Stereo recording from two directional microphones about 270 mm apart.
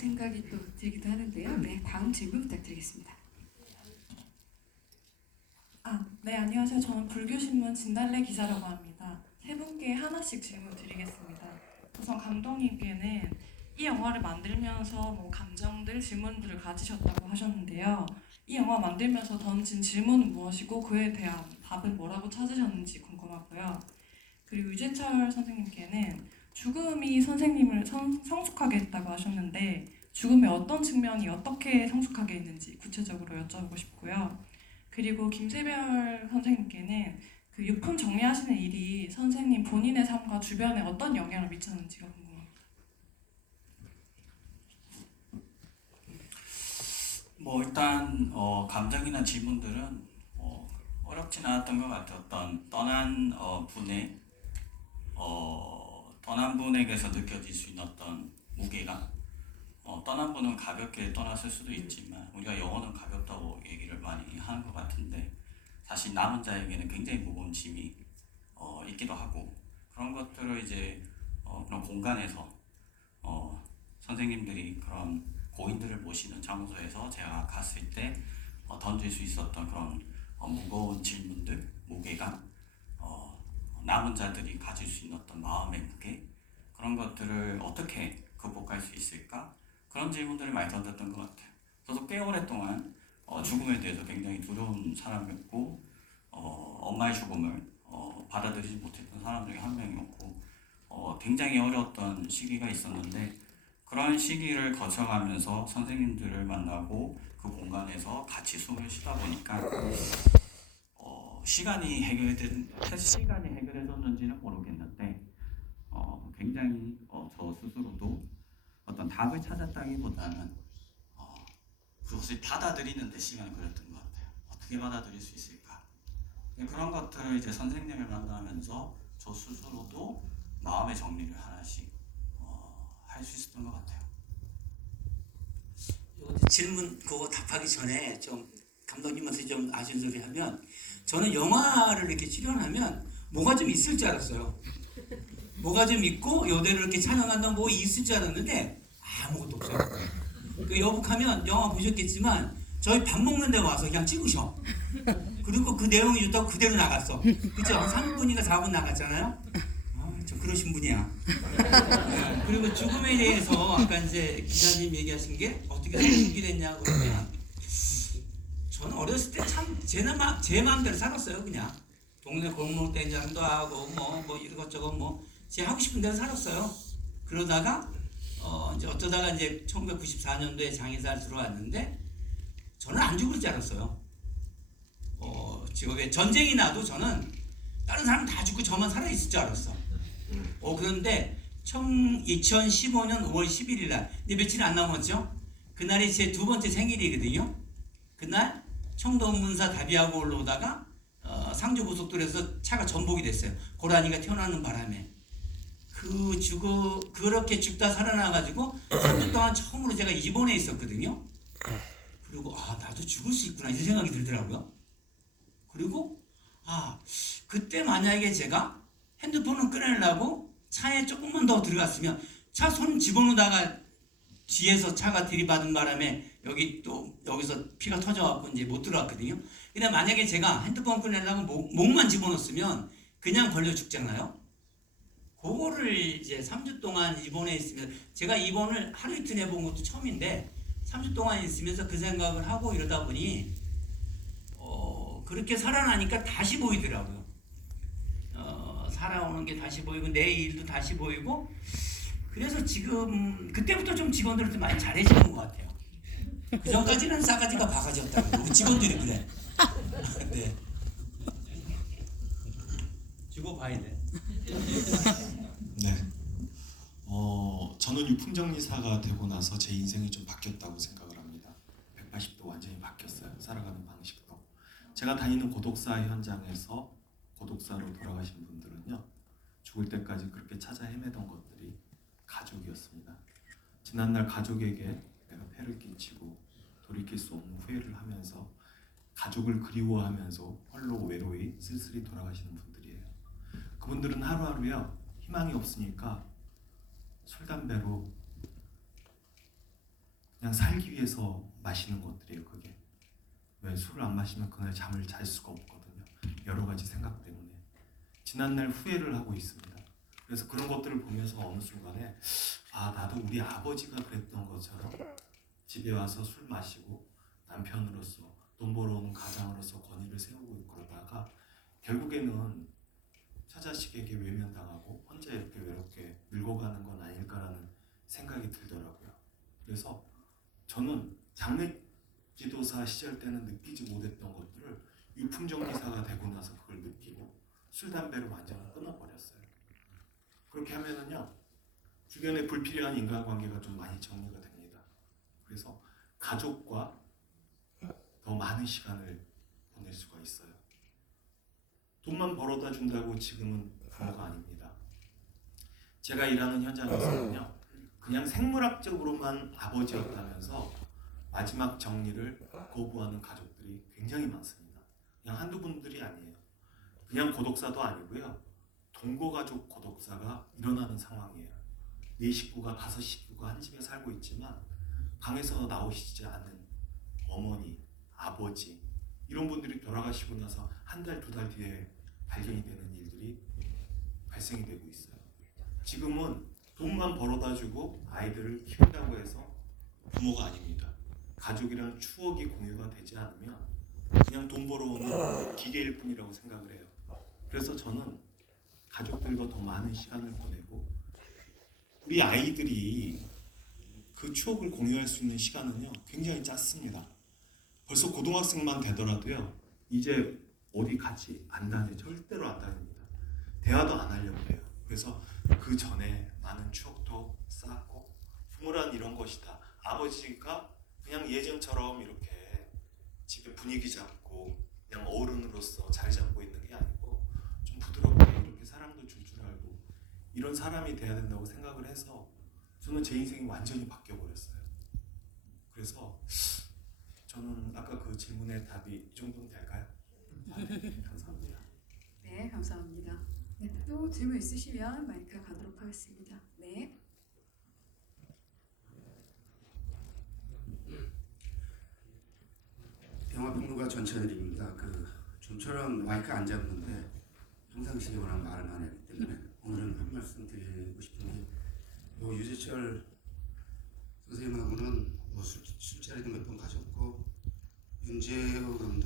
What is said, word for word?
생각이 또 들기도 하는데요. 네, 다음 질문 부탁드리겠습니다. 아, 네, 안녕하세요. 저는 불교신문 진달래 기자라고 합니다. 세 분께 하나씩 질문 드리겠습니다. 우선 감독님께는 이 영화를 만들면서 뭐 감정들, 질문들을 가지셨다고 하셨는데요. 이 영화 만들면서 던진 질문은 무엇이고 그에 대한 답은 뭐라고 찾으셨는지 궁금하고요. 그리고 유재철 선생님께는 죽음이 선생님을 성, 성숙하게 했다고 하셨는데 죽음의 어떤 측면이 어떻게 성숙하게 했는지 구체적으로 여쭤보고 싶고요. 그리고 김세별 선생님께는 그 유품 정리하시는 일이 선생님 본인의 삶과 주변에 어떤 영향을 미쳤는지가 궁금합니다. 뭐 일단 어, 감정이나 질문들은 어, 어렵진 않았던 것 같아요. 어떤 떠난 어, 분의 어, 떠난 분에게서 느껴질 수 있는 어떤 무게감. 어, 떠난 분은 가볍게 떠났을 수도 있지만 우리가 영혼은 가볍다고 얘기를 많이 하는 것 같은데 사실 남은 자에게는 굉장히 무거운 짐이 어, 있기도 하고 그런 것들을 이제 어, 그런 공간에서 어, 선생님들이 그런 고인들을 모시는 장소에서 제가 갔을 때 어, 던질 수 있었던 그런 어, 무거운 질문들, 무게감, 어, 남은 자들이 가질 수 있는 어떤 마음의 무게 그런 것들을 어떻게 극복할 수 있을까? 그런 질문들을 많이 던졌던 것 같아요. 저도 꽤 오랫동안 어, 죽음에 대해서 굉장히 두려운 사람이었고 어, 엄마의 죽음을 어, 받아들이지 못했던 사람 중에 한 명이었고 어, 굉장히 어려웠던 시기가 있었는데 그런 시기를 거쳐가면서 선생님들을 만나고 그 공간에서 같이 숨을 쉬다 보니까 어, 시간이 해결된 시간이 해결해줬는지는 모르겠는데 어, 굉장히 어, 저 스스로도 어떤 답을 찾았다기보다는 어, 그것을 받아들이는 데 시간이 걸렸던 것 같아요. 어떻게 받아들일 수 있을까? 그런 것들을 이제 선생님을 만나면서 저 스스로도 마음의 정리를 하나씩 어, 할 수 있었던 것 같아요. 질문 그거 답하기 전에 좀 감독님한테 좀 아쉬운 소리 하면 저는 영화를 이렇게 출연하면 뭐가 좀 있을 줄 알았어요. 뭐가 좀 있고 요대로 이렇게 촬영한다면 뭐 있을 줄 알았는데 아무것도 없어요. 그 여북하면 영화 보셨겠지만 저희 밥 먹는 데 와서 그냥 찍으셔. 그리고 그 내용이 좋다고 그대로 나갔어. 그쵸? 한 삼 분인가 사 분 나갔잖아요. 아, 저 그러신 분이야. 네. 그리고 죽음에 대해서 아까 이제 기자님 얘기하신 게 어떻게 생각이 됐냐고 그러면 저는 어렸을 때 참 제 제 마음대로 살았어요. 그냥 동네 골목 땡장도 하고 뭐 뭐 이것저것 뭐 제 하고 싶은 대로 살았어요. 그러다가 어 이제 어쩌다가 이제 천구백구십사 년도에 장애사를 들어왔는데 저는 안 죽을 줄 알았어요. 어 지역에 전쟁이 나도 저는 다른 사람 다 죽고 저만 살아 있을 줄 알았어. 어 그런데 이천십오 년 오월 십일일 날 이제 며칠 안 남았죠? 그날이 제 두 번째 생일이거든요. 그날 청도문사 다비하고 올라오다가 어, 상주고속도로에서 차가 전복이 됐어요. 고라니가 튀어나오는 바람에 그 죽어 그렇게 죽다 살아나가지고 삼 주 동안 처음으로 제가 입원해 있었거든요. 그리고 아 나도 죽을 수 있구나 이런 생각이 들더라고요. 그리고 아 그때 만약에 제가 핸드폰을 꺼내려고 차에 조금만 더 들어갔으면 차 손 집어넣다가 뒤에서 차가 들이받은 바람에 여기 또 여기서 피가 터져갖고 이제 못 들어갔거든요. 근데 만약에 제가 핸드폰 꺼내려고 목, 목만 집어넣었으면 그냥 걸려 죽잖아요. 그거를 이제 삼 주 동안 입원해 있으면, 제가 입원을 하루 이틀 해본 것도 처음인데 삼 주 동안 있으면서 그 생각을 하고 이러다 보니 어, 그렇게 살아나니까 다시 보이더라고요. 어, 살아오는 게 다시 보이고 내 일도 다시 보이고, 그래서 지금 그때부터 좀 직원들한테 많이 잘해지는 것 같아요. 그 전까지는 싸가지가 바가지였다고 우리 직원들이 그래. 네. 주고 봐야 돼. 네. 어, 저는 유품정리사가 되고 나서 제 인생이 좀 바뀌었다고 생각을 합니다. 백팔십 도 완전히 바뀌었어요. 살아가는 방식도. 제가 다니는 고독사 현장에서 고독사로 돌아가신 분들은요, 죽을 때까지 그렇게 찾아 헤매던 것들이 가족이었습니다. 지난날 가족에게 내가 폐를 끼치고 돌이킬 수 없는 후회를 하면서 가족을 그리워하면서 홀로 외로이 쓸쓸히 돌아가시는 분들이에요. 그분들은 하루하루요, 희망이 없으니까 술, 담배로 그냥 살기 위해서 마시는 것들이에요. 그게 왜 술을 안 마시면 그날 잠을 잘 수가 없거든요. 여러 가지 생각 때문에 지난날 후회를 하고 있습니다. 그래서 그런 것들을 보면서 어느 순간에 아, 나도 우리 아버지가 그랬던 것처럼 집에 와서 술 마시고 남편으로서 돈 벌어오는 가장으로서 권위를 세우고 그러다가 결국에는 처자식에게 외면당하고 혼자 이렇게 외롭게 늙어가는 건 아닐까라는 생각이 들더라고요. 그래서 저는 장례지도사 시절 때는 느끼지 못했던 것들을 유품정리사가 되고 나서 그걸 느끼고 술, 담배를 완전히 끊어버렸어요. 그렇게 하면은요, 주변에 불필요한 인간관계가 좀 많이 정리가 됩니다. 그래서 가족과 더 많은 시간을 보낼 수가 있어요. 돈만 벌어다 준다고 지금은 부모가 아닙니다. 제가 일하는 현장에서는요, 그냥 생물학적으로만 아버지였다면서 마지막 정리를 거부하는 가족들이 굉장히 많습니다. 그냥 한두 분들이 아니에요. 그냥 고독사도 아니고요, 동거가족 고독사가 일어나는 상황이에요. 네 식구가 다섯 식구가 한 집에 살고 있지만 방에서 나오시지 않는 어머니, 아버지, 이런 분들이 돌아가시고 나서 한 달, 두 달 뒤에 발견이 되는 일들이 발생이 되고 있어요. 지금은 돈만 벌어다 주고 아이들을 키운다고 해서 부모가 아닙니다. 가족이랑 추억이 공유가 되지 않으면 그냥 돈 벌어오는 기계일 뿐이라고 생각을 해요. 그래서 저는 가족들과 더 많은 시간을 보내고 우리 아이들이 그 추억을 공유할 수 있는 시간은요, 굉장히 짧습니다. 벌써 고등학생만 되더라도요, 이제 어디 같이 안 다녀요. 절대로 안 다닙니다. 대화도 안 하려고 해요. 그래서 그 전에 많은 추억도 쌓고, 부모란 이런 것이다. 아버지가 그냥 예전처럼 이렇게 집에 분위기 잡고 그냥 어른으로서 자리 잡고 있는 게 아니고 좀 부드럽게 이렇게 사랑도 줄 줄 알고 이런 사람이 돼야 된다고 생각을 해서 저는 제 인생이 완전히 바뀌어버렸어요. 그래서 저는 아까 그 질문의 답이 이 정도는 될까요? 네, 감사합니다. 네, 감사합니다. 네, 또 질문 있으시면 마이크 가도록 하겠습니다. 네. 영화평론가 전찬일입니다. 그 좀처럼 마이크 안 잡는데 평상시에 워낙 말을 많이 하기 때문에 오늘은 한 말씀 드리고 싶은 게, 뭐 유재철 선생님하고는 뭐 술, 술자리도 몇 번 가졌고, 윤재호 감독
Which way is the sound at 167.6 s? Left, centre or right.
Left.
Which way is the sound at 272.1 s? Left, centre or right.
Left.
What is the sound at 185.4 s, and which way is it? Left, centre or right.
Speech, left.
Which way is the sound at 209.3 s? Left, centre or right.
Left.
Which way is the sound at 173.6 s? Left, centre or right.
Centre.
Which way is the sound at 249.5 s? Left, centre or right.
Left.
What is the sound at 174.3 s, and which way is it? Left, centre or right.
A man's voice, left.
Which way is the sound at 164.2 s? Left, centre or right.
Left.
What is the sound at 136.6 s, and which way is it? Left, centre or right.
A man's voice, left.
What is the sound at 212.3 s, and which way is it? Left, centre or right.
Speech, left.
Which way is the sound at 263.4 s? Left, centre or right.
Centre.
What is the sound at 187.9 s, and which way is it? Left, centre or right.
Speech, left.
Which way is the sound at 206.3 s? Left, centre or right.
Left.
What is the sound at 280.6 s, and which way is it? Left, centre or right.
A man's voice, left.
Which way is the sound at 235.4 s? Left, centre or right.
Left.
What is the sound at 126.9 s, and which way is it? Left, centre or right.
A man's voice, left.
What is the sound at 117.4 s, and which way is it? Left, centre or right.
Music, left.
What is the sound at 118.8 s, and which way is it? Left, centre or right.
A man's voice, left.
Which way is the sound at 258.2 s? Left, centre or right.
Left.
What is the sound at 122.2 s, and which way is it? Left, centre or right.
A man's voice, left.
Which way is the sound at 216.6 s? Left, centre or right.
Left.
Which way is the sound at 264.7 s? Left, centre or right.
Left.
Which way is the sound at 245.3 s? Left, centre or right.
Left.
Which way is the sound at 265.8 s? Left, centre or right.
Left.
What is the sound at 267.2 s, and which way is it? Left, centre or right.
Speech, left.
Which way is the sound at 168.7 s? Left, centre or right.
Left.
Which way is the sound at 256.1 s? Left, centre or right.
Left.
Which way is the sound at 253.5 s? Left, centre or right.
Left.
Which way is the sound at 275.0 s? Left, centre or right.
Left.